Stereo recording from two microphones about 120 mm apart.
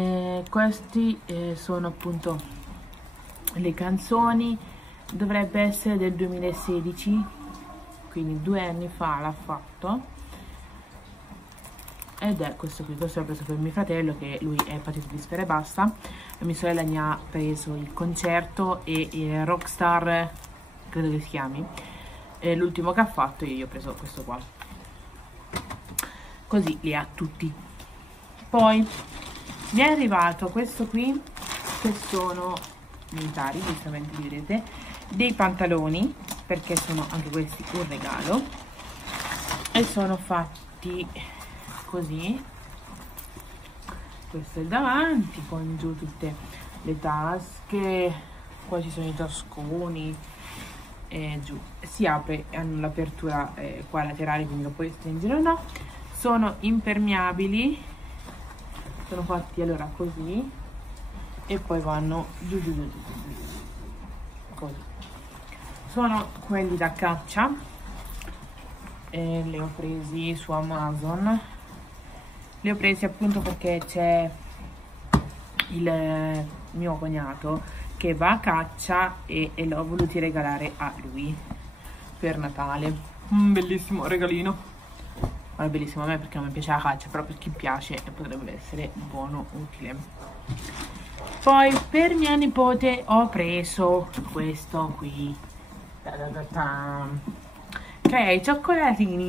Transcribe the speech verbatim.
Eh, questi eh, sono appunto le canzoni, dovrebbe essere del duemilasedici, quindi due anni fa l'ha fatto, ed è questo qui. Questo l'ho preso per mio fratello, che lui è partito di Sfera Ebbasta, e mia sorella mi ha preso il concerto e il Rockstar, credo che si chiami, è l'ultimo che ha fatto, e io ho preso questo qua, così li ha tutti. Poi mi è arrivato questo qui, che sono militari, giustamente li vedete, dei pantaloni, perché sono anche questi un regalo, e sono fatti così. Questo è il davanti, poi giù tutte le tasche, qua ci sono i tasconi, e giù si apre, hanno l'apertura eh, qua laterale, quindi lo puoi stringere o no. Sono impermeabili, sono fatti allora così, e poi vanno giù giù giù, giù, giù così. Sono quelli da caccia, e li ho presi su Amazon, li ho presi appunto perché c'è il mio cognato che va a caccia, e, e l'ho voluti regalare a lui per Natale. Un bellissimo regalino. Non è bellissimo a me perché non mi piace la caccia, però per chi piace potrebbe essere buono, utile. Poi per mia nipote ho preso questo qui, da da da da, che è i cioccolatini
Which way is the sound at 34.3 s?
15° right (ahead or behind).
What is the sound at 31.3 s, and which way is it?
Crumpling, 15° left (ahead or behind).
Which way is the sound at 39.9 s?
Centre (ahead or behind).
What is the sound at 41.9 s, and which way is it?
A woman's voice, 5° right (ahead or behind).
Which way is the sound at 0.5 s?
5° left (ahead or behind).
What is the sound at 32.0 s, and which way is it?
Speech, centre (ahead or behind).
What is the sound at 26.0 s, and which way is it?
Speech, centre (ahead or behind).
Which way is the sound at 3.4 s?
10° right (ahead or behind).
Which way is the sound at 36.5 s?
25° right (ahead or behind).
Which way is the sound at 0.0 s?
Centre (ahead or behind).